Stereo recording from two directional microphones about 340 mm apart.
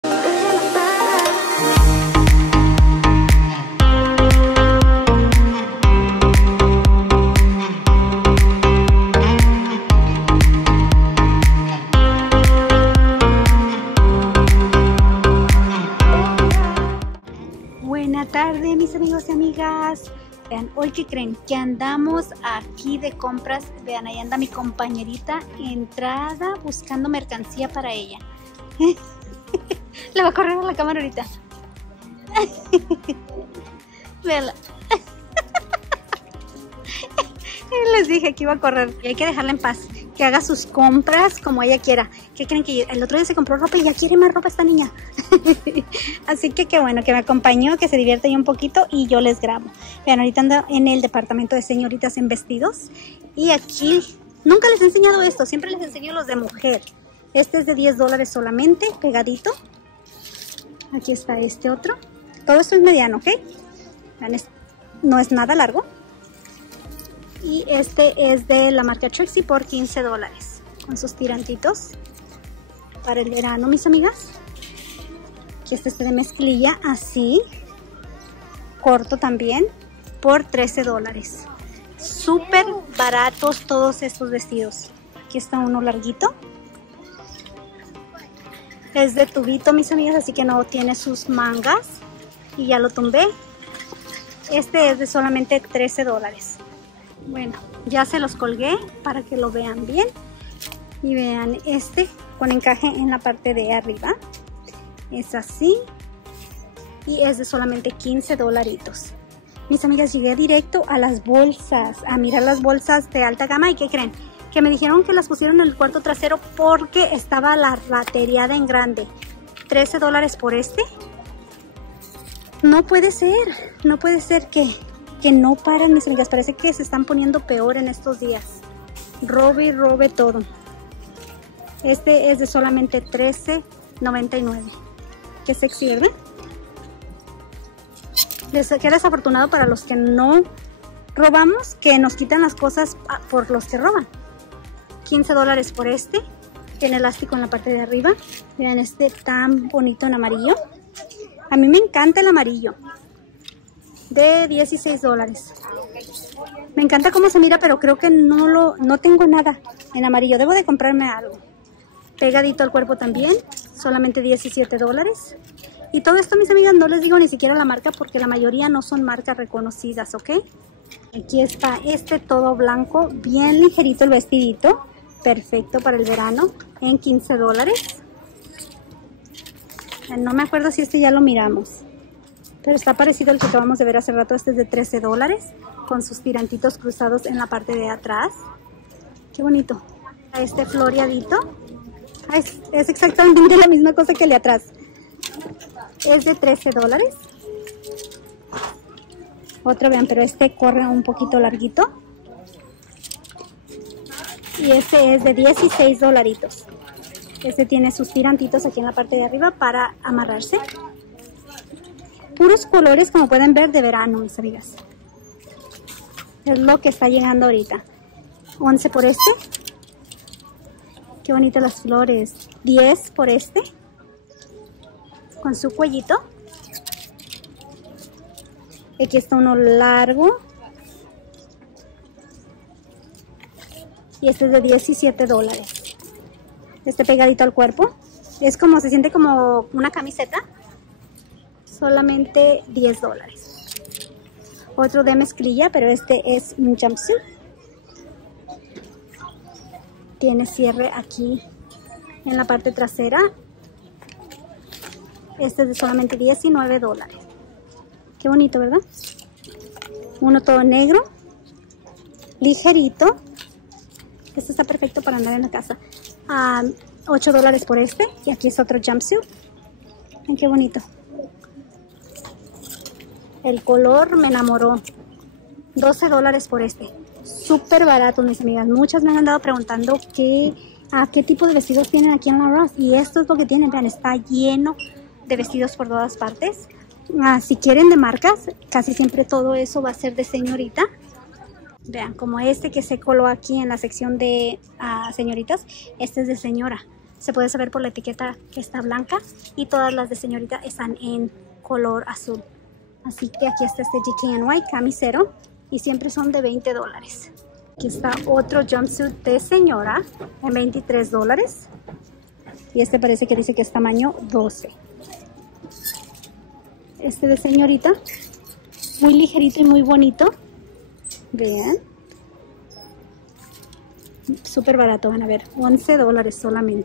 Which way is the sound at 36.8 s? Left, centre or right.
Centre.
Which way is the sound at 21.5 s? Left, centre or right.
Centre.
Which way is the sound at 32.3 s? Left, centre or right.
Centre.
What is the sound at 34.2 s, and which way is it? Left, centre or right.
Music, centre.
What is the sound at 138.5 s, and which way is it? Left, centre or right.
Speech, centre.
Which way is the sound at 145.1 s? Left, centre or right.
Centre.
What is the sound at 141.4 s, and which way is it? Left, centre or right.
A woman's voice, centre.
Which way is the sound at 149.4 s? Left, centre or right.
Centre.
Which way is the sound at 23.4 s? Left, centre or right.
Centre.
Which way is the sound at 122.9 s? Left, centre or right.
Centre.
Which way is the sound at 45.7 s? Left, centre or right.
Centre.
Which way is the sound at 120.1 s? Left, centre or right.
Centre.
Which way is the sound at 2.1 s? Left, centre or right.
Centre.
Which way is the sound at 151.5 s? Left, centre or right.
Centre.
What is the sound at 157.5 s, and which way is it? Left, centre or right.
A woman's voice, centre.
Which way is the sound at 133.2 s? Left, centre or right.
Centre.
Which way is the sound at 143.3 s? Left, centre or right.
Left.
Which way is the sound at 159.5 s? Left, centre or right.
Centre.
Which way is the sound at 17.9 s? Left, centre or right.
Centre.